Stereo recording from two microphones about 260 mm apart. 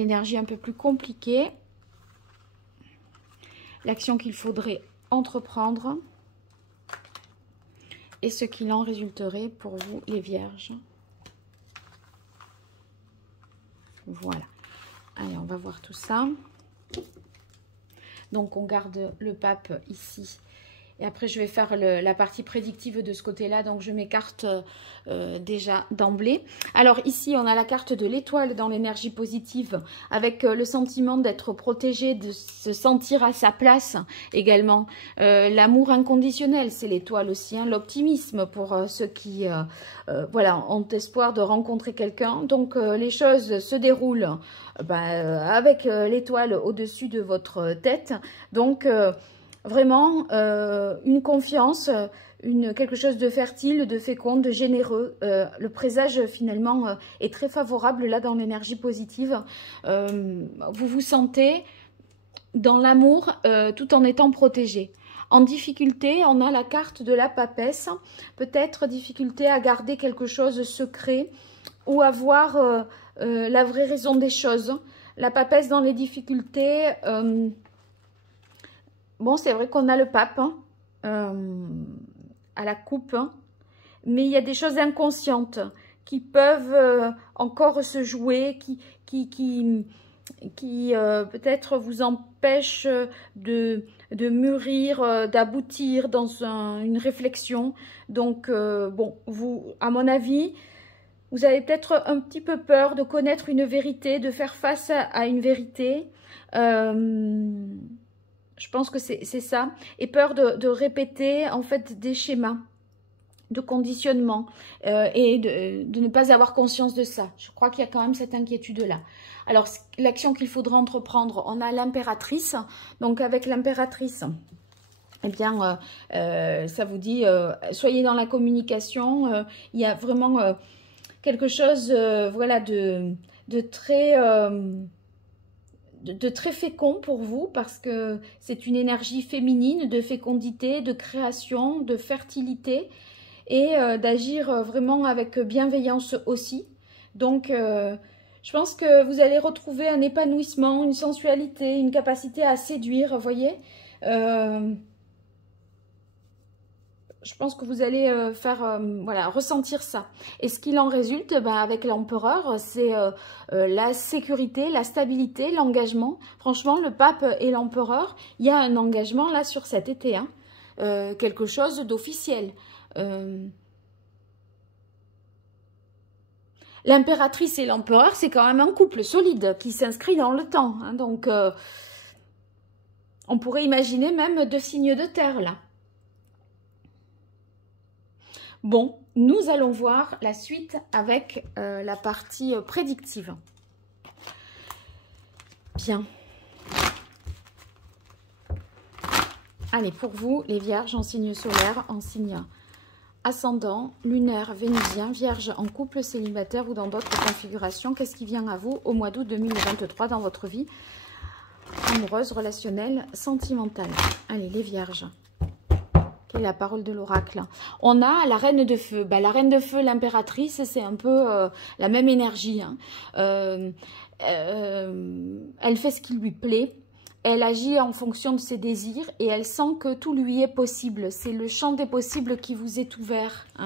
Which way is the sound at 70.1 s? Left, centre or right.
Centre.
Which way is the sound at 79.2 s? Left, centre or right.
Centre.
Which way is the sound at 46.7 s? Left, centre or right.
Centre.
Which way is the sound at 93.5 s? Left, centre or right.
Centre.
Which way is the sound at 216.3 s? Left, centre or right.
Centre.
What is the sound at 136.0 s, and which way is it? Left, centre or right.
Speech, centre.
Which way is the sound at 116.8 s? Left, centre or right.
Right.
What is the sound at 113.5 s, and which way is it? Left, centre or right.
A woman's voice, centre.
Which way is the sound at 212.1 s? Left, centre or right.
Centre.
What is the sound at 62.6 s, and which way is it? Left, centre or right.
A woman's voice, right.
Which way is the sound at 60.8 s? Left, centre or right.
Right.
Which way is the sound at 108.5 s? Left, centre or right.
Centre.